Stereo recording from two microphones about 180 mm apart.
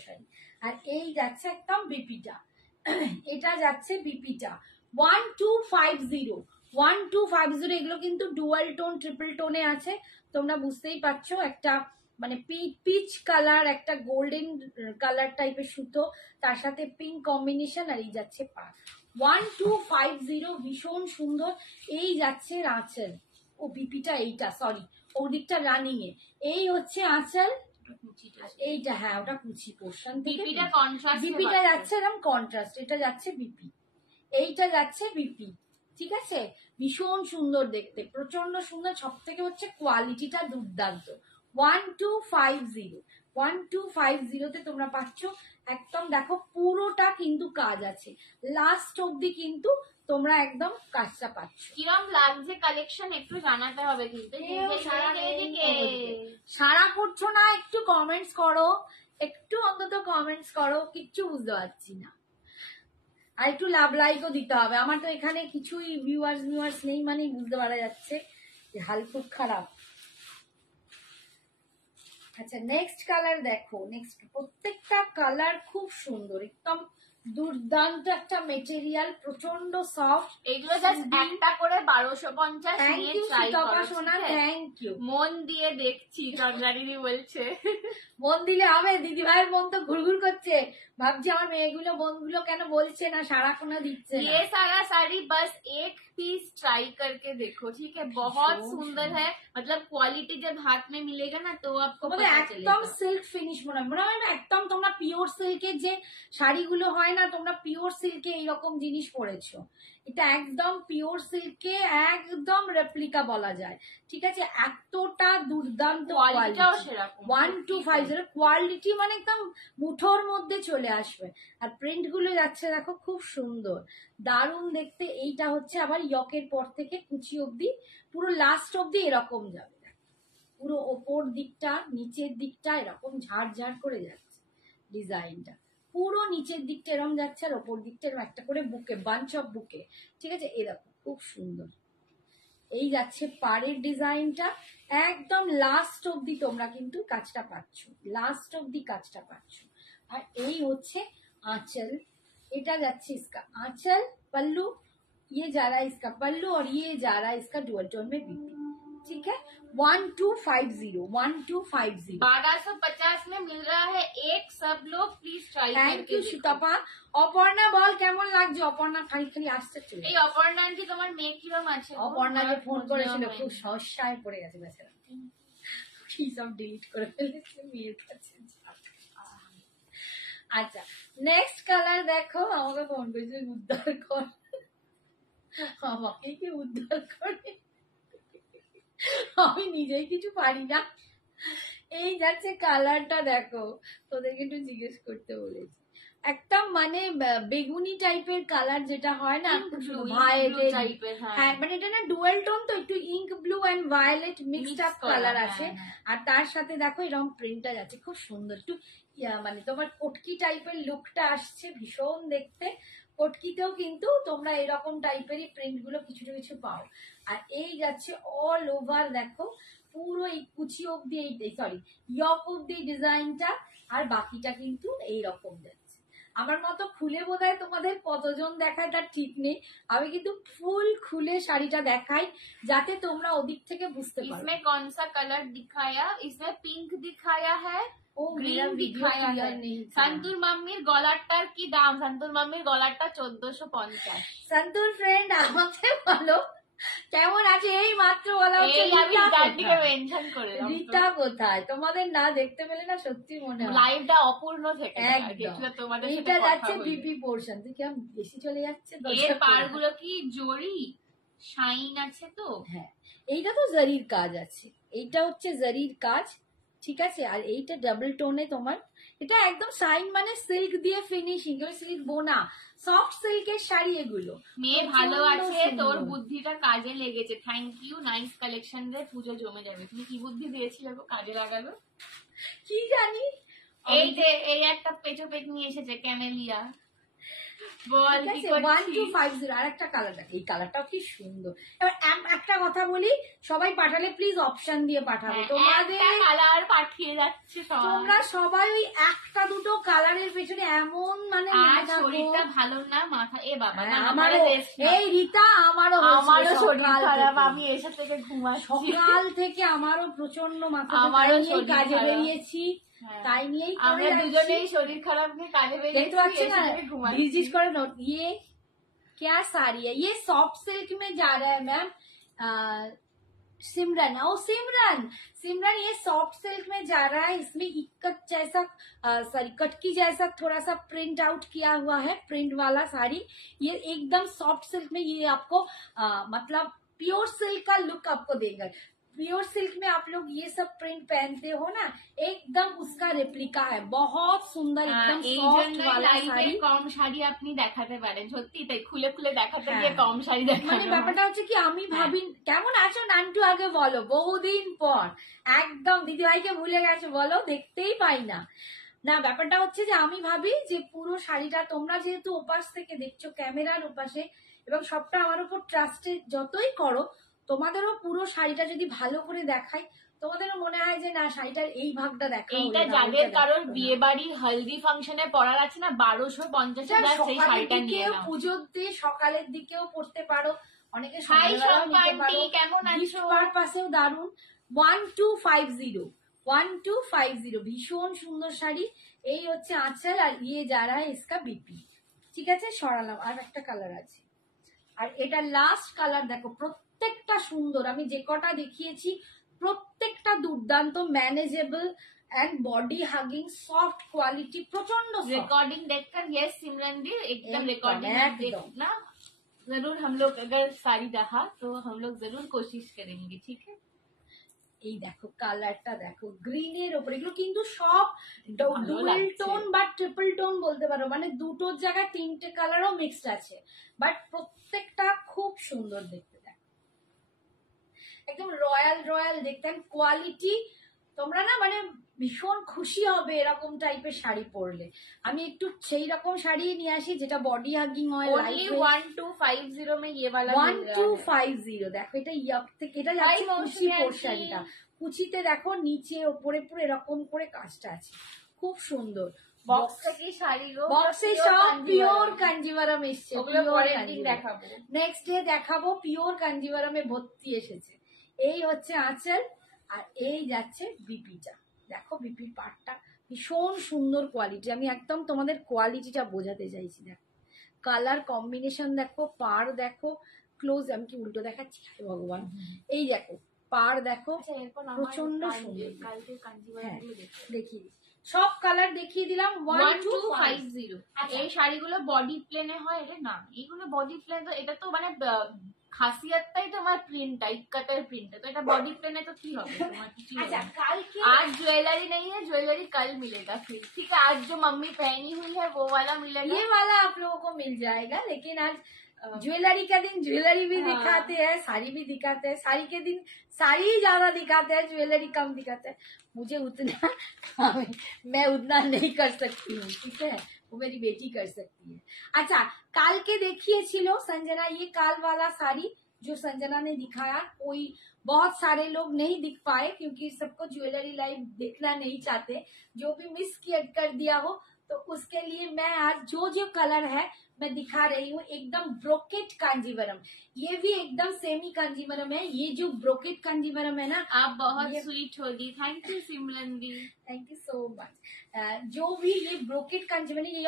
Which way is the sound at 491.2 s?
25° right (ahead or behind).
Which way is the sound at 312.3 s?
25° left (ahead or behind).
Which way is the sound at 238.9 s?
25° right (ahead or behind).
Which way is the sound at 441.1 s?
20° left (ahead or behind).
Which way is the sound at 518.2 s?
20° left (ahead or behind).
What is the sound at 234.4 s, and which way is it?
A woman's voice, 20° right (ahead or behind).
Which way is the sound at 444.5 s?
20° left (ahead or behind).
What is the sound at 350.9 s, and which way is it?
A woman's voice, 25° left (ahead or behind).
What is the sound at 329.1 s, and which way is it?
A woman's voice, 25° left (ahead or behind).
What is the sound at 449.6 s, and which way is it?
A woman's voice, 20° right (ahead or behind).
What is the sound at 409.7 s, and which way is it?
A woman's voice, 45° right (ahead or behind).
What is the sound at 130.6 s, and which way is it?
A woman's voice, 25° left (ahead or behind).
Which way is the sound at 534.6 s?
25° right (ahead or behind).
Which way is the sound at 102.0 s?
20° left (ahead or behind).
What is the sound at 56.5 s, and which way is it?
A woman's voice, 20° left (ahead or behind).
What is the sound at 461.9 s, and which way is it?
A woman's voice, 20° left (ahead or behind).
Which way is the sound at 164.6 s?
25° right (ahead or behind).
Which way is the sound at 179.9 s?
20° left (ahead or behind).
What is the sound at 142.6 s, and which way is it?
A woman's voice, 20° left (ahead or behind).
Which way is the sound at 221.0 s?
20° left (ahead or behind).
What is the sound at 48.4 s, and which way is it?
A woman's voice, 25° left (ahead or behind).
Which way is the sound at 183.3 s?
20° left (ahead or behind).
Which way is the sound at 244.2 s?
20° left (ahead or behind).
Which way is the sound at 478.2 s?
20° left (ahead or behind).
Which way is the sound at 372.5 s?
30° right (ahead or behind).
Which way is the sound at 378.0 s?
20° left (ahead or behind).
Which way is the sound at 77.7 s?
25° left (ahead or behind).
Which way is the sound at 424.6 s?
25° left (ahead or behind).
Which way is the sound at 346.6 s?
40° right (ahead or behind).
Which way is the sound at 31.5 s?
25° left (ahead or behind).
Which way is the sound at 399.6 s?
25° left (ahead or behind).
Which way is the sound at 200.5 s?
20° right (ahead or behind).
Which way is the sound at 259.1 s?
30° right (ahead or behind).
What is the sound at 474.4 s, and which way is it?
A woman's voice, 25° right (ahead or behind).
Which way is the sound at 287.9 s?
35° right (ahead or behind).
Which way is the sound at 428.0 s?
20° left (ahead or behind).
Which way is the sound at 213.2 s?
15° left (ahead or behind).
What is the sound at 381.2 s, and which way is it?
Child singing, 40° right (ahead or behind).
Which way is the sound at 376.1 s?
25° right (ahead or behind).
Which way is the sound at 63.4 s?
20° left (ahead or behind).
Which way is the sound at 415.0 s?
25° left (ahead or behind).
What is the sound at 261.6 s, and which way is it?
A woman's voice, 30° right (ahead or behind).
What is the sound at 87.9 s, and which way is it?
A woman's voice, 20° left (ahead or behind).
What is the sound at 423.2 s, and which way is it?
A woman's voice, 20° left (ahead or behind).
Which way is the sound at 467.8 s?
20° left (ahead or behind).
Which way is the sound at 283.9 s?
35° right (ahead or behind).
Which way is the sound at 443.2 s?
20° right (ahead or behind).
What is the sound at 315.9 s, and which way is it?
A woman's voice, 25° left (ahead or behind).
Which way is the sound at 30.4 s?
30° right (ahead or behind).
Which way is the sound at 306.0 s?
25° right (ahead or behind).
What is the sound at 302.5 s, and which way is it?
A woman's voice, 40° right (ahead or behind).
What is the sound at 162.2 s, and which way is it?
A woman's voice, 25° right (ahead or behind).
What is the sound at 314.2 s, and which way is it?
A woman's voice, 30° right (ahead or behind).